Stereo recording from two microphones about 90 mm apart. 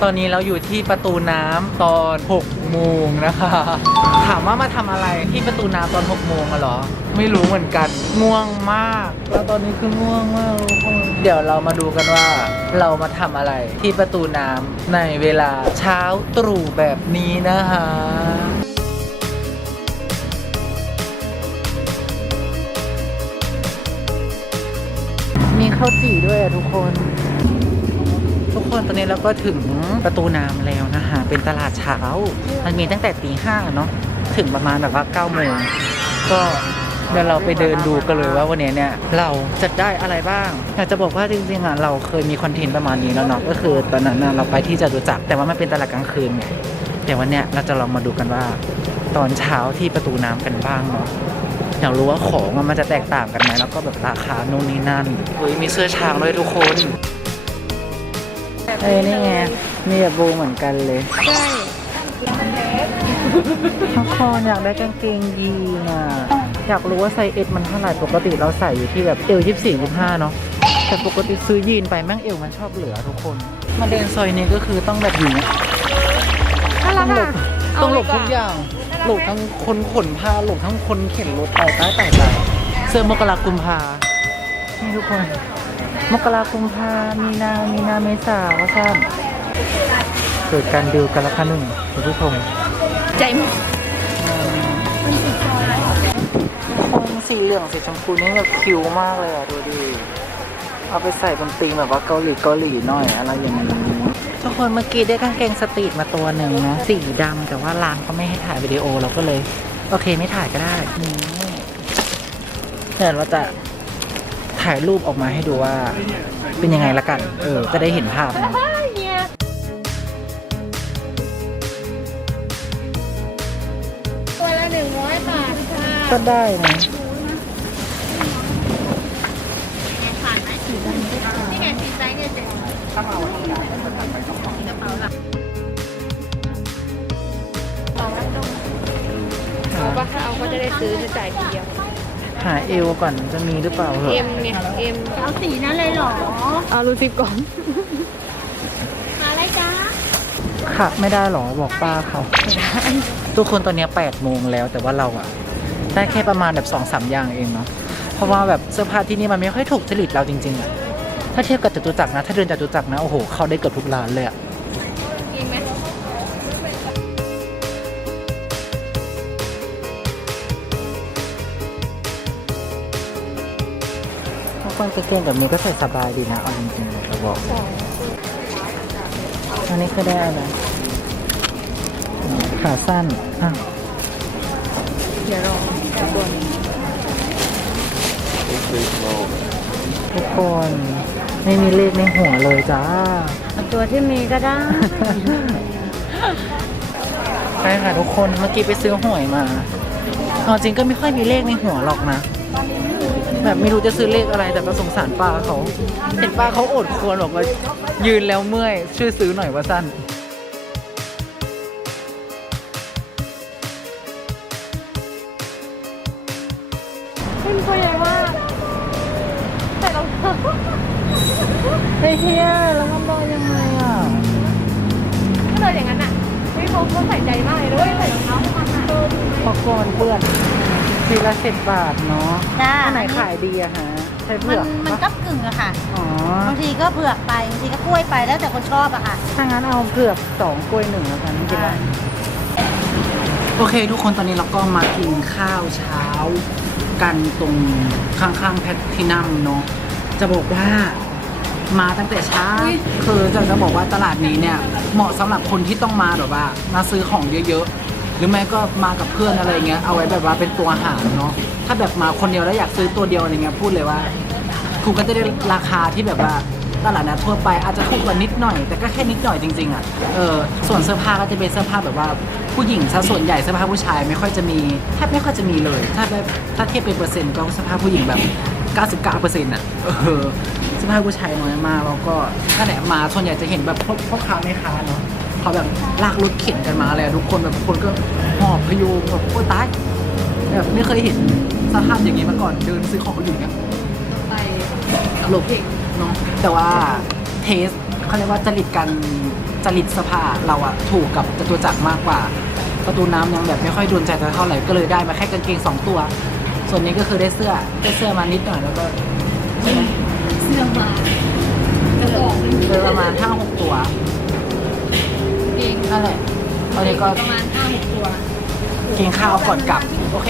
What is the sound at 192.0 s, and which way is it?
Speech, centre (ahead or behind).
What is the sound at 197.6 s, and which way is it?
Speech, 20° left (ahead or behind).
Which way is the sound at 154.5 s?
5° left (ahead or behind).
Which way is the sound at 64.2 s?
25° left (ahead or behind).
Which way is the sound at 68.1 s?
20° left (ahead or behind).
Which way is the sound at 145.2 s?
15° left (ahead or behind).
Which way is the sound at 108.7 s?
20° left (ahead or behind).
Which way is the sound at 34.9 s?
Centre (ahead or behind).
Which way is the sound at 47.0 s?
Centre (ahead or behind).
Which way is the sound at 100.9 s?
20° left (ahead or behind).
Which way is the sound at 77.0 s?
10° left (ahead or behind).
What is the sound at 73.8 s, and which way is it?
Speech, 20° right (ahead or behind).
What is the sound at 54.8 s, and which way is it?
Speech, 5° left (ahead or behind).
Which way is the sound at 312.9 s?
25° right (ahead or behind).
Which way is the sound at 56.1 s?
20° left (ahead or behind).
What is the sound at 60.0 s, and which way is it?
Speech, 20° left (ahead or behind).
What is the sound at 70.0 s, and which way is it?
Speech, 5° left (ahead or behind).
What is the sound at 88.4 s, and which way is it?
Speech, 10° right (ahead or behind).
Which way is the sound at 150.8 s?
5° right (ahead or behind).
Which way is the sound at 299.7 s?
Centre (ahead or behind).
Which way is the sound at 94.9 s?
20° right (ahead or behind).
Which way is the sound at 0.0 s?
Centre (ahead or behind).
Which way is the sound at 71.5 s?
25° left (ahead or behind).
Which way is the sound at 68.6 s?
15° left (ahead or behind).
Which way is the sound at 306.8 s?
20° right (ahead or behind).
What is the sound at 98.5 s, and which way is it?
Speech, 15° left (ahead or behind).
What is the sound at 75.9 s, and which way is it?
Music, 15° right (ahead or behind).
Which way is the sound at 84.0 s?
Centre (ahead or behind).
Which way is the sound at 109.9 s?
15° right (ahead or behind).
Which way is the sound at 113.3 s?
10° right (ahead or behind).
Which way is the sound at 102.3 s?
35° left (ahead or behind).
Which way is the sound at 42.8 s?
15° right (ahead or behind).